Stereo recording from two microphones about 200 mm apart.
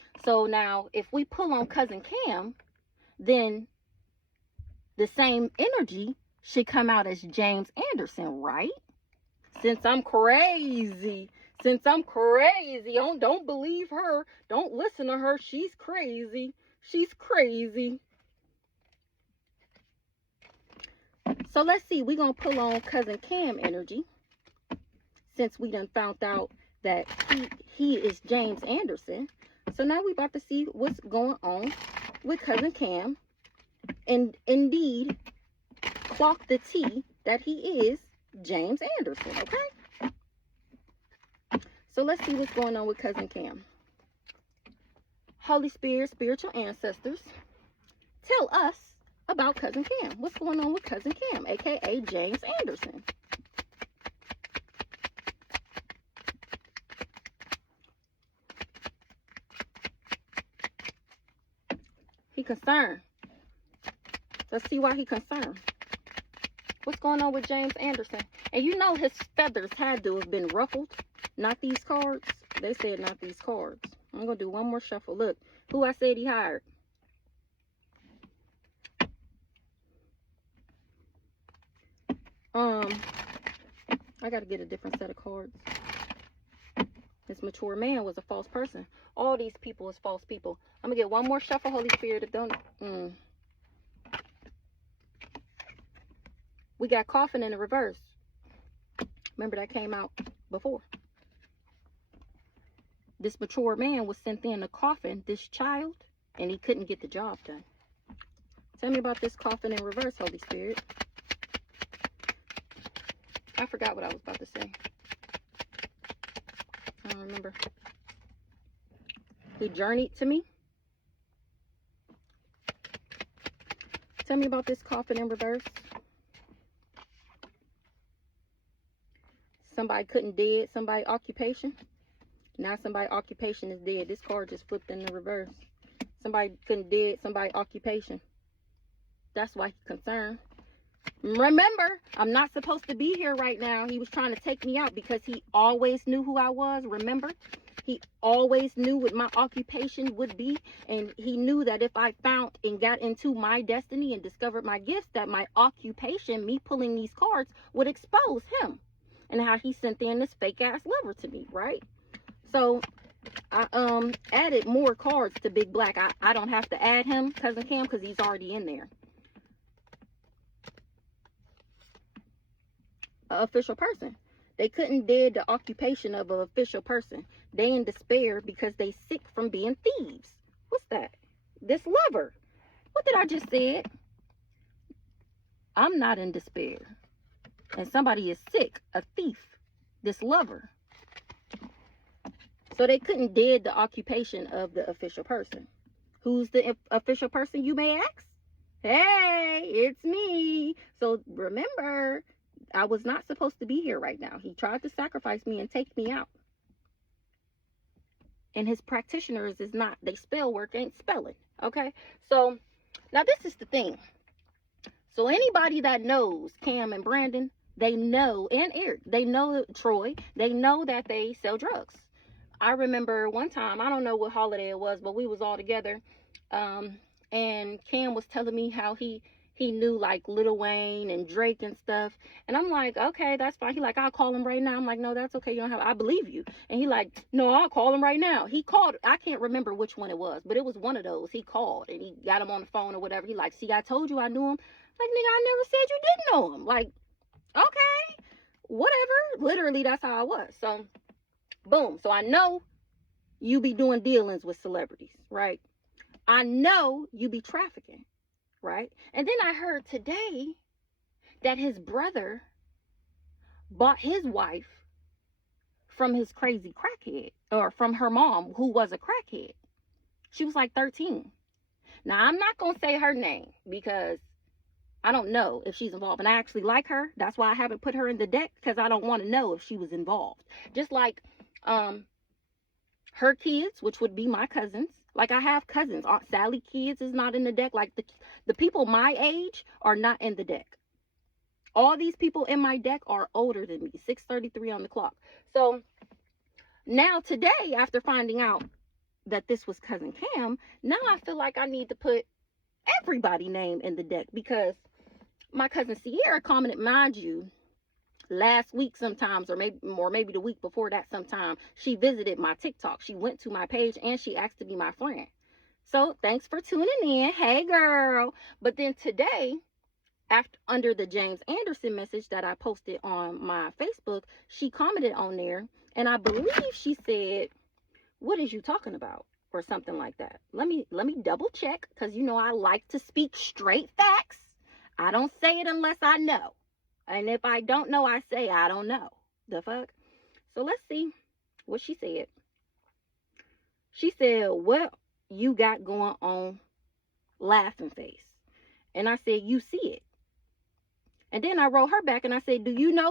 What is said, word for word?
So now if we pull on Cousin Cam, then the same energy should come out as James Anderson, right? Since I'm crazy, since I'm crazy, don't, don't believe her. Don't listen to her. She's crazy. She's crazy. So let's see. We're going to pull on Cousin Cam energy. Since we done found out that he, he is James Anderson. So now we're about to see what's going on with Cousin Cam. And indeed, clock the T that he is James Anderson, okay? So let's see what's going on with Cousin Cam. Holy Spirit, spiritual ancestors, tell us about Cousin Cam. What's going on with Cousin Cam, aka James Anderson? He concerned. Let's see why he concerned. What's going on with James Anderson? And you know his feathers had to have been ruffled. Not these cards. They said not these cards. I'm going to do one more shuffle. Look, who I said he hired. Um, I got to get a different set of cards. This mature man was a false person. All these people is false people. I'm going to get one more shuffle, Holy Spirit. If don't... Mm. We got coffin in the reverse. Remember that came out before. This mature man was sent in a coffin, this child, and he couldn't get the job done. Tell me about this coffin in reverse, Holy Spirit. I forgot what I was about to say. I don't remember. He journeyed to me. Tell me about this coffin in reverse. Somebody couldn't dead. Somebody occupation. Now somebody occupation is dead. This card just flipped in the reverse. Somebody couldn't dead. Somebody occupation. That's why he's concerned. Remember, I'm not supposed to be here right now. He was trying to take me out because he always knew who I was. Remember? He always knew what my occupation would be. And he knew that if I found and got into my destiny and discovered my gifts, that my occupation, me pulling these cards, would expose him. And how he sent in this fake ass lover to me, right? So I um added more cards to Big Black. I, I don't have to add him, Cousin Cam, because he's already in there. An official person. They couldn't dead the occupation of an official person. They in despair because they sick from being thieves. What's that? This lover. What did I just say? I'm not in despair. And somebody is sick, a thief, this lover. So they couldn't dead the occupation of the official person. Who's the official person, you may ask? Hey, it's me. So remember, I was not supposed to be here right now. He tried to sacrifice me and take me out. And his practitioners is not. They spell work ain't spelling. Okay? So, now this is the thing. So anybody that knows Cam and Brandon, they know, and Eric, they know Troy, they know that they sell drugs. I remember one time, I don't know what holiday it was, but we was all together. Um, and Cam was telling me how he, he knew like Lil Wayne and Drake and stuff. And I'm like, okay, that's fine. He like, I'll call him right now. I'm like, no, that's okay. You don't have, I believe you. And he like, no, I'll call him right now. He called, I can't remember which one it was, but it was one of those. He called and he got him on the phone or whatever. He like, see, I told you I knew him. Like, nigga, I never said you didn't know him. Like, okay, whatever. Literally, that's how I was. So, boom. So I know you be doing dealings with celebrities, right? I know you be trafficking, right? And then I heard today that his brother bought his wife from his crazy crackhead, or from her mom, who was a crackhead. She was like thirteen. Now, I'm not going to say her name because I don't know if she's involved. And I actually like her. That's why I haven't put her in the deck, because I don't want to know if she was involved. Just like um, her kids, which would be my cousins. Like, I have cousins. Aunt Sally kids is not in the deck. Like, the, the people my age are not in the deck. All these people in my deck are older than me. six thirty-three on the clock. So, now today, after finding out that this was Cousin Cam, now I feel like I need to put everybody's name in the deck, because my cousin Sierra commented, mind you, last week sometimes, or maybe or maybe the week before that sometime, she visited my TikTok. She went to my page and she asked to be my friend. So thanks for tuning in. Hey girl. But then today, after under the James Anderson message that I posted on my Facebook, she commented on there, and I believe she said, what is you talking about? Or something like that. Let me let me double check, because you know I like to speak straight facts. I don't say it unless I know. And if I don't know, I say I don't know. The fuck? So let's see what she said. She said, what you got going on, laughing face? And I said, you see it. And then I wrote her back and I said, do you know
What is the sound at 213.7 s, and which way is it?
A woman's voice, 20° left (ahead or behind).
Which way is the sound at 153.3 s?
20° left (ahead or behind).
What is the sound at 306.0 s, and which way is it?
A woman's voice, 15° left (ahead or behind).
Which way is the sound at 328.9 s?
15° left (ahead or behind).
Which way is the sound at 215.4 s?
20° left (ahead or behind).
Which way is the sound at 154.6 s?
20° left (ahead or behind).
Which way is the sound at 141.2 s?
20° left (ahead or behind).